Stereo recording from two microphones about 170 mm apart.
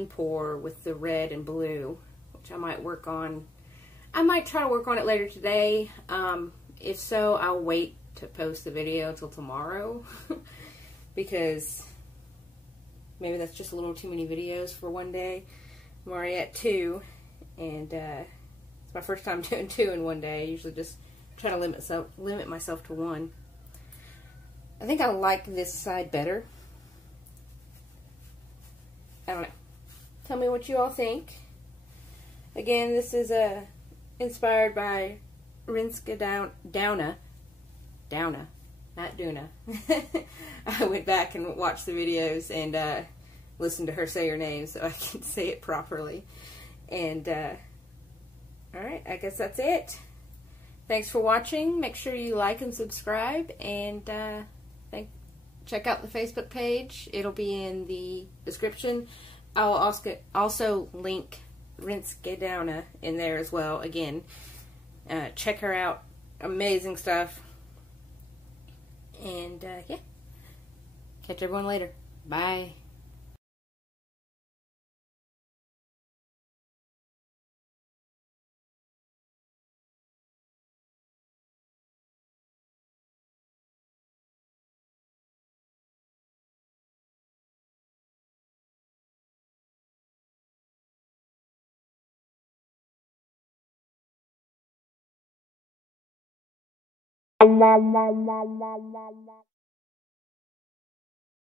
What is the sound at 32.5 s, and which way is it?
A woman's voice, 10° left (ahead or behind).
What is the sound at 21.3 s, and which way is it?
A woman's voice, 40° left (ahead or behind).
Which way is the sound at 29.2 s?
15° left (ahead or behind).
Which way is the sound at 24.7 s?
15° left (ahead or behind).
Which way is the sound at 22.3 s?
10° left (ahead or behind).